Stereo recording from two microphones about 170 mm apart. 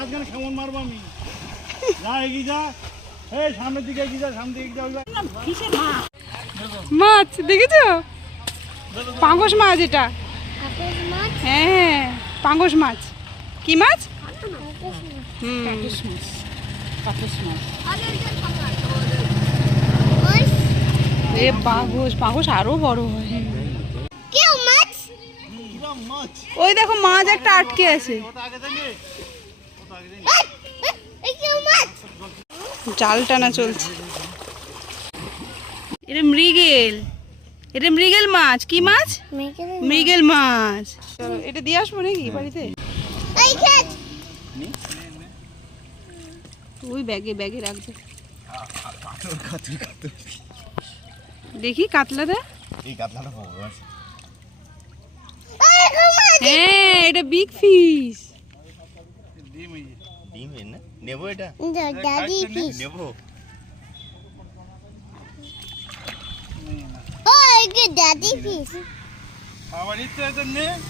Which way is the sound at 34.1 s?
Centre (ahead or behind).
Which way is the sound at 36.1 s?
Centre (ahead or behind).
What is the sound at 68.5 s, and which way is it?
A child's voice, 40° left (ahead or behind).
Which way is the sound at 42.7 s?
40° left (ahead or behind).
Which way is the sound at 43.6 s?
45° left (ahead or behind).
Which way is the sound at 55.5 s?
50° left (ahead or behind).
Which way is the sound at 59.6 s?
5° right (ahead or behind).